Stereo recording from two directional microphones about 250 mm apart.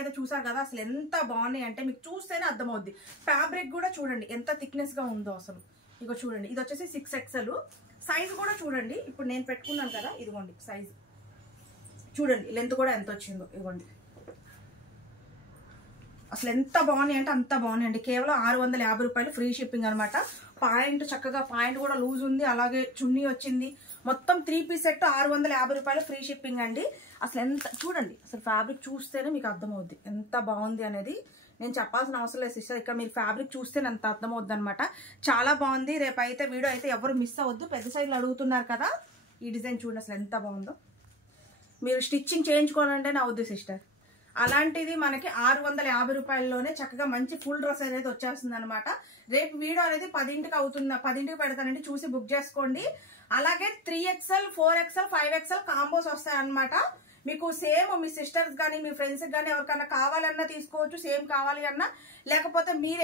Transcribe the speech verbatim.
అయితే చూసారు కదా అసలు ఎంత బాగున్నాయి అంటే మీకు చూస్తేనే అర్థమవుద్ది. ఫ్యాబ్రిక్ కూడా చూడండి ఎంత థిక్నెస్ గా ఉందో అసలు. ఇగో చూడండి ఇది వచ్చేసి సిక్స్ ఎక్స్ఎల్ సైజ్ కూడా చూడండి. ఇప్పుడు నేను పెట్టుకున్నాను కదా ఇదిగోండి సైజ్ చూడండి లెంత్ కూడా ఎంత వచ్చిందో ఇదిగోండి. అసలు ఎంత బాగున్నాయి అంటే అంత బాగున్నాయి అండి. కేవలం ఆరు వందల యాభై రూపాయలు ఫ్రీ షిప్పింగ్ అనమాట. పాయింట్ చక్కగా పాయింట్ కూడా లూజ్ ఉంది, అలాగే చున్నీ వచ్చింది. మొత్తం త్రీ పీస్ సెట్ ఆరు వందల యాభై రూపాయలు ఫ్రీ షిప్పింగ్ అండి. అసలు ఎంత చూడండి అసలు ఫ్యాబ్రిక్ చూస్తేనే మీకు అర్థమవుద్ది ఎంత బాగుంది అనేది. నేను చెప్పాల్సిన అవసరం లేదు సిస్టర్, ఇక్కడ మీరు ఫ్యాబ్రిక్ చూస్తే అంత అర్థమవుద్ది అనమాట. చాలా బాగుంది. రేపు అయితే వీడియో అయితే ఎవరు మిస్ అవ్వద్దు. పెద్ద సైజులు అడుగుతున్నారు కదా, ఈ డిజైన్ చూడండి అసలు ఎంత బాగుందో. మీరు స్టిచ్చింగ్ చేయించుకోవాలంటే నా వద్దు సిస్టర్. అలాంటిది మనకి ఆరు వందల యాభై రూపాయల్లోనే చక్కగా మంచి ఫుల్ డ్రెస్ అనేది వచ్చేస్తుంది అనమాట. రేపు వీడియో అనేది పదింటికి అవుతుంది, పదింటికి పెడతానండి, చూసి బుక్ చేసుకోండి. అలాగే three XL four XL five XL combos వస్తాయన్నమాట. మీకు సేమ్ మీ సిస్టర్స్ కానీ మీ ఫ్రెండ్స్ కానీ ఎవరికైనా కావాలన్నా తీసుకోవచ్చు, సేమ్ కావాలి అన్నా, లేకపోతే మీరు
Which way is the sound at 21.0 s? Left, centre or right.
Centre.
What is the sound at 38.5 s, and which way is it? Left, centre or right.
Speech, centre.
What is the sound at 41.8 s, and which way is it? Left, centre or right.
Speech, centre.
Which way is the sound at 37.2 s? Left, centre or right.
Centre.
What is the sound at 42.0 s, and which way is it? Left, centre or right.
A woman's voice, centre.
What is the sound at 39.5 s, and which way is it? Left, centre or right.
Speech, centre.